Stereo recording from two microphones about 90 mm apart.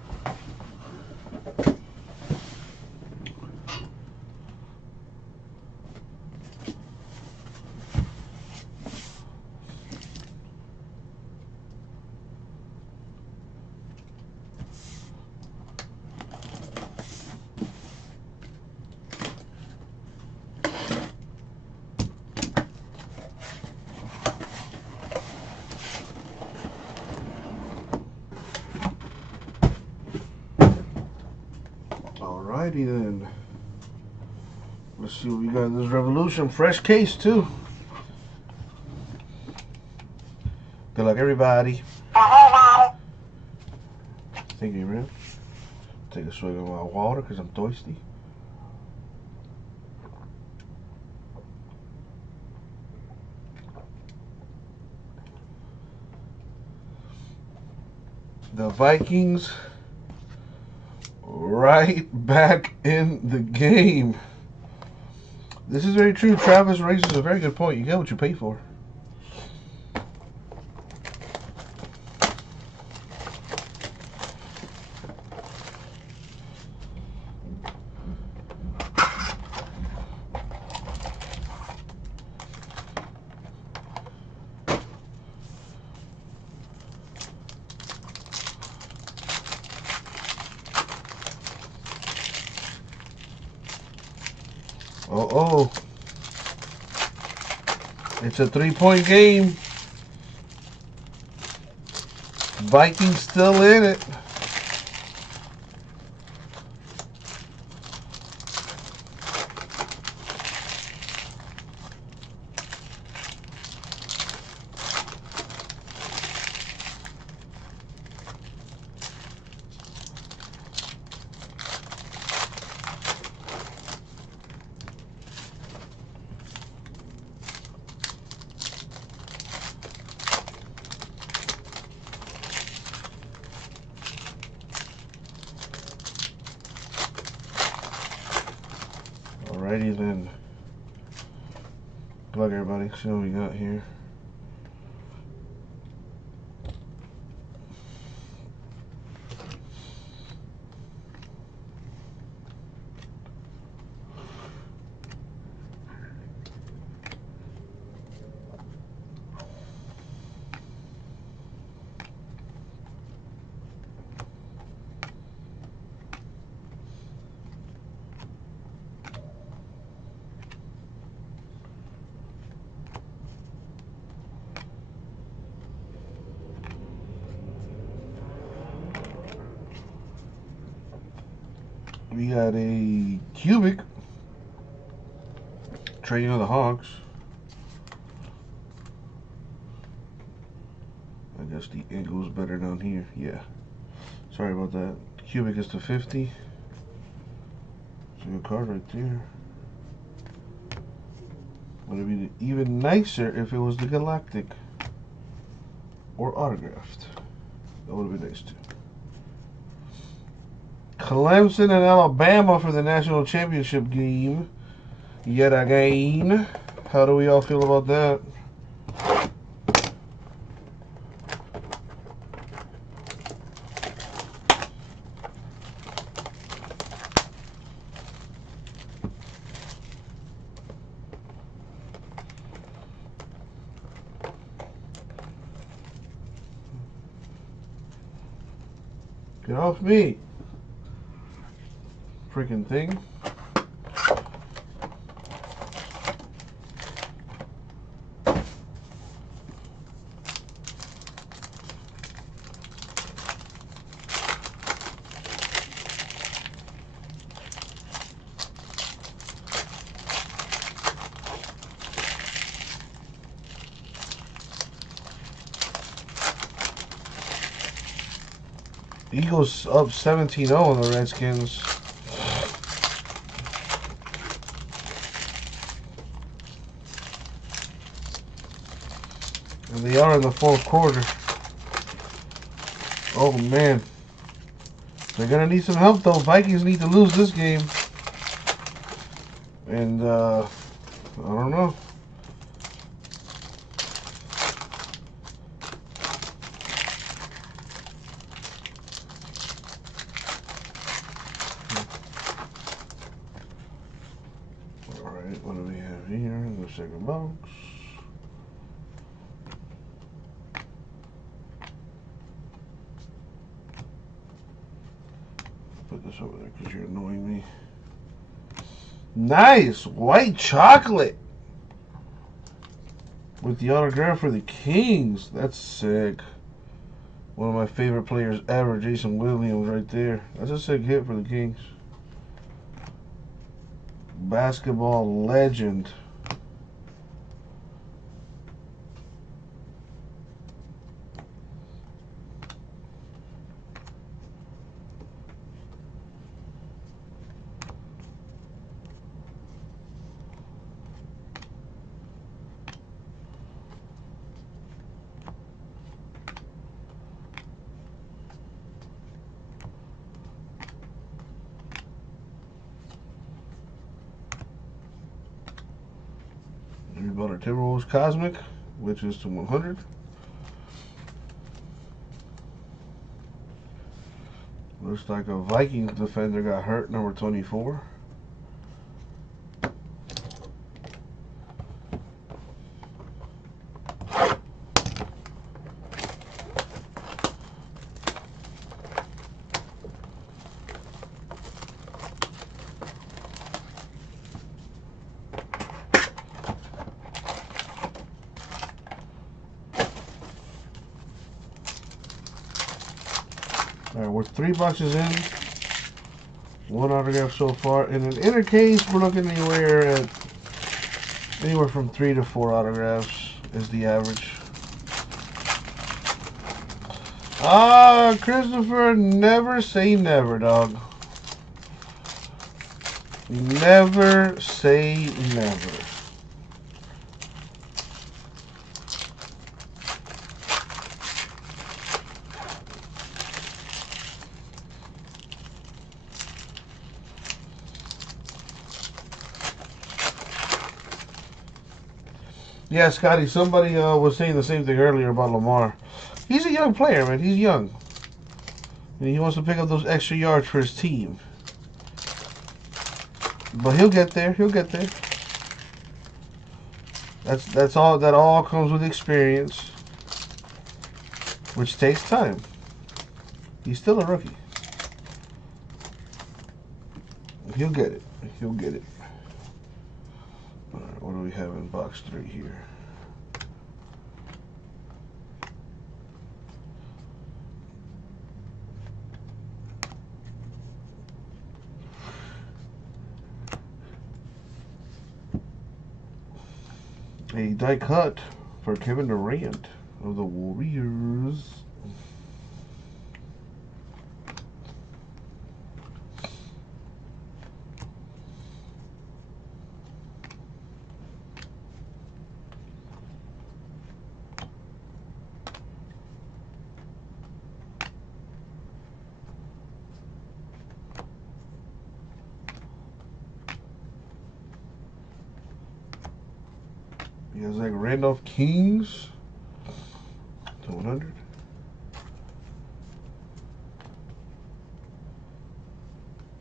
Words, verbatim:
Alrighty then. Let's see what we got. This Revolution, fresh case too. Good luck, everybody. Thank you, man. Take a swig of my water because I'm thirsty. The Vikings right back in the game. This is very true. Travis raises a very good point. You get what you pay for. Uh-oh. It's a three-point game. Vikings still in it. Alrighty then. Good luck, everybody. See what we got here. We got a cubic trading of the Hawks. I guess the angle is better down here. Yeah. Sorry about that. Cubic is to fifty. It's a good card right there. Would it be even nicer if it was the Galactic or autographed? That would have been nice too. Clemson and Alabama for the national championship game yet again. How do we all feel about that? Get off me. Freaking thing. Eagles up seventeen oh on the Redskins. And they are in the fourth quarter. Oh man. They're going to need some help though. Vikings need to lose this game. And uh, I don't know. Alright, what do we have here in the second box? Put this over there because you're annoying me. Nice white chocolate with the autograph for the Kings. That's sick. One of my favorite players ever, Jason Williams, right there. That's a sick hit for the Kings. Basketball legend. We got our Timberwolves Cosmic, which is to one hundred. Looks like a Vikings defender got hurt, number twenty-four. Alright, we're three boxes in. One autograph so far. In an inner case, we're looking anywhere at anywhere from three to four autographs is the average. Ah, Christopher, never say never, dog. Never say never. Yeah, Scotty, somebody uh, was saying the same thing earlier about Lamar. He's a young player, man. He's young. And he wants to pick up those extra yards for his team. But he'll get there. He'll get there. That's that's all. That all comes with experience, which takes time. He's still a rookie. He'll get it. He'll get it. All right, what do we have in box three here? A die cut for Kevin Durant of the Warriors. He has like Randolph Kings to one hundred.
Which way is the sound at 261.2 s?
15° right (ahead or behind).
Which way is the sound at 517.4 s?
5° left (ahead or behind).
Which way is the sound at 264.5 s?
5° right (ahead or behind).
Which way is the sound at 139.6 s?
5° left (ahead or behind).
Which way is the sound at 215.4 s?
15° left (ahead or behind).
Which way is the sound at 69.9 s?
15° right (ahead or behind).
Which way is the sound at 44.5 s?
Centre (ahead or behind).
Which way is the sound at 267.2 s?
5° right (ahead or behind).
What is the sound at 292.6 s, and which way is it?
Crumpling, 5° right (ahead or behind).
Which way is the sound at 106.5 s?
5° right (ahead or behind).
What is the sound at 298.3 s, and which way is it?
Typing, 5° right (ahead or behind).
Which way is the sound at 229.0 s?
5° right (ahead or behind).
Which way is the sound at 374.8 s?
5° left (ahead or behind).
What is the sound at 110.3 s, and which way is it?
Crushing, 5° right (ahead or behind).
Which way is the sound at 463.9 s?
Centre (ahead or behind).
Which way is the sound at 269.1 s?
5° left (ahead or behind).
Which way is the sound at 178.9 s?
25° right (ahead or behind).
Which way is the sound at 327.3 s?
5° left (ahead or behind).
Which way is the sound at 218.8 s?
15° right (ahead or behind).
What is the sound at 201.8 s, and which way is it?
Speech, centre (ahead or behind).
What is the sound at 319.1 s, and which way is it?
Speech, 5° left (ahead or behind).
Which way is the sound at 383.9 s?
10° right (ahead or behind).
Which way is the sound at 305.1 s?
5° left (ahead or behind).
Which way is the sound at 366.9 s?
5° left (ahead or behind).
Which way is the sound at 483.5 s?
30° right (ahead or behind).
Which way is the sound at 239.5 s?
10° left (ahead or behind).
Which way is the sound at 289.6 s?
5° left (ahead or behind).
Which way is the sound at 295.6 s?
10° right (ahead or behind).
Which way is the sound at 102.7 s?
5° left (ahead or behind).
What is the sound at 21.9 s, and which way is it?
Typewriter, 10° left (ahead or behind).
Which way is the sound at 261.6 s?
5° right (ahead or behind).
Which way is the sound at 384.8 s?
Centre (ahead or behind).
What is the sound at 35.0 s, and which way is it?
Speech, 5° left (ahead or behind).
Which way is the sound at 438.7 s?
5° right (ahead or behind).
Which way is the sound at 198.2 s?
5° left (ahead or behind).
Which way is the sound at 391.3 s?
10° right (ahead or behind).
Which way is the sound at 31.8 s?
Centre (ahead or behind).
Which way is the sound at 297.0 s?
15° right (ahead or behind).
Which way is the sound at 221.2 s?
10° right (ahead or behind).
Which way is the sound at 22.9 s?
5° left (ahead or behind).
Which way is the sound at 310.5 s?
25° right (ahead or behind).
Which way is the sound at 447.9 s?
5° right (ahead or behind).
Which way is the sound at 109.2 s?
10° right (ahead or behind).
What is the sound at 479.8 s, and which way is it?
Computer keyboard, 25° right (ahead or behind).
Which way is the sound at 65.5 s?
10° left (ahead or behind).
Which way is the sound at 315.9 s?
5° left (ahead or behind).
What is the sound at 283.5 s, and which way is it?
Speech, centre (ahead or behind).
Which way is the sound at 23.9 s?
Centre (ahead or behind).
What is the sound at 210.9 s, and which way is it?
Speech, 5° left (ahead or behind).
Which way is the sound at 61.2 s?
10° left (ahead or behind).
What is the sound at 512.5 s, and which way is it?
Computer keyboard, 25° right (ahead or behind).